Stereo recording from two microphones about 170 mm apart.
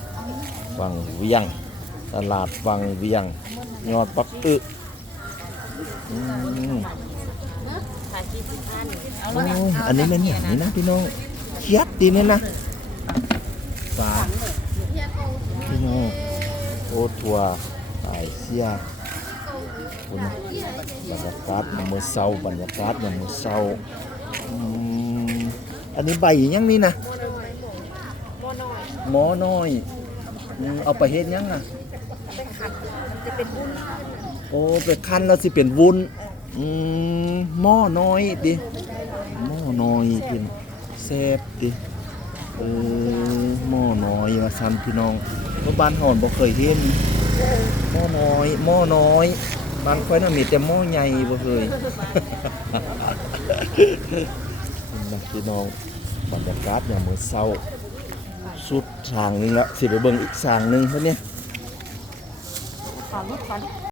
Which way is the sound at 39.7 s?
50° left (ahead or behind).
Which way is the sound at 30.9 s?
60° left (ahead or behind).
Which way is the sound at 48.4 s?
60° left (ahead or behind).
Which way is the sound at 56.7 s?
50° left (ahead or behind).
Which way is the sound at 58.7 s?
35° left (ahead or behind).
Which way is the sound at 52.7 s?
60° left (ahead or behind).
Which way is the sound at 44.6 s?
55° left (ahead or behind).